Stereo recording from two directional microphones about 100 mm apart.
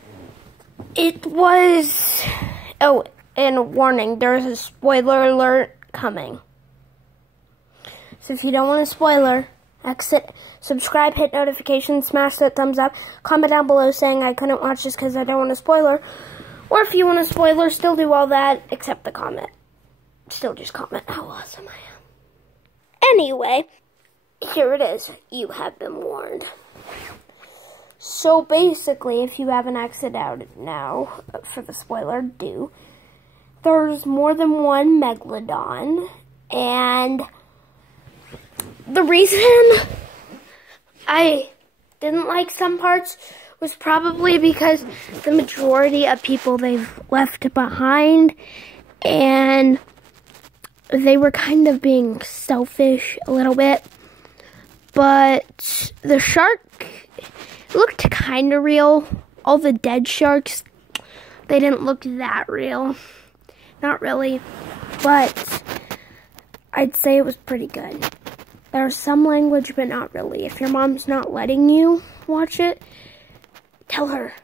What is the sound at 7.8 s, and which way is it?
Speech, 25° left (ahead or behind).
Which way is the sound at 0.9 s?
5° left (ahead or behind).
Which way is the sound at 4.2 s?
15° left (ahead or behind).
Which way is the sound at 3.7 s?
35° left (ahead or behind).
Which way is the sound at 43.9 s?
10° left (ahead or behind).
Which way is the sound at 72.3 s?
20° left (ahead or behind).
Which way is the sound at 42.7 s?
30° left (ahead or behind).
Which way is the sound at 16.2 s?
25° left (ahead or behind).